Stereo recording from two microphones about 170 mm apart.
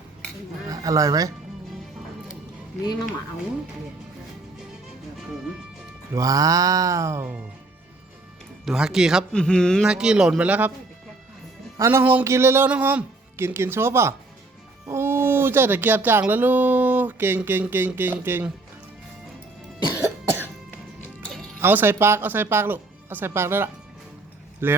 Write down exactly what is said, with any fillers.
อร่อยไหมนี่มะเหมาว้าวดูฮักกี้ครับอือหือฮักกี้หล่นไปแล้วครับอ่ะน้องโฮมกินเร็วๆน้องโฮมกินกินโชว์ป่ะโอ้เจ้าตะเกียบจางแล้วลูกเก่งเก่งเก่งเก่งเก่งเอาใส่ปากเอาใส่ปากลูกเอาใส่ปากได้ละ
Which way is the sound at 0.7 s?
20° right (ahead or behind).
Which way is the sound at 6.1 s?
20° right (ahead or behind).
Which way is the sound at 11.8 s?
15° right (ahead or behind).